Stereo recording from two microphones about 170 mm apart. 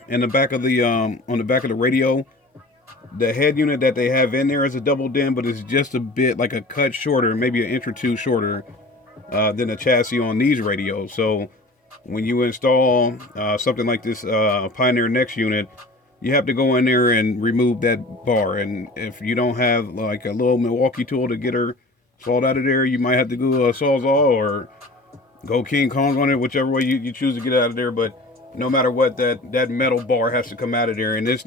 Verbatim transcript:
in the back of the um on the back of the radio. The head unit that they have in there is a double D I M, but it's just a bit like a cut shorter, maybe an inch or two shorter uh, than the chassis on these radios. So when you install uh, something like this uh, Pioneer Next unit, you have to go in there and remove that bar. And if you don't have like a little Milwaukee tool to get her sawed out of there, you might have to go a Sawzall or go King Kong on it, whichever way you, you choose to get out of there. But no matter what, that, that metal bar has to come out of there. And this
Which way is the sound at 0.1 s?
55° left (ahead or behind).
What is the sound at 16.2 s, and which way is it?
A man's voice, 55° left (ahead or behind).